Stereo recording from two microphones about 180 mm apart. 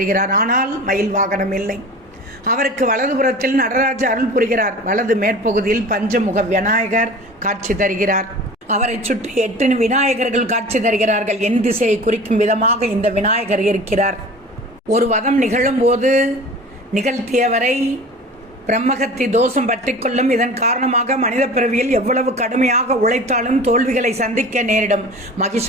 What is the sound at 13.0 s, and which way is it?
Speech, 35° right (ahead or behind).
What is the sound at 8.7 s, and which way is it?
A woman's voice, 40° right (ahead or behind).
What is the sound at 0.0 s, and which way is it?
A man's voice, 50° right (ahead or behind).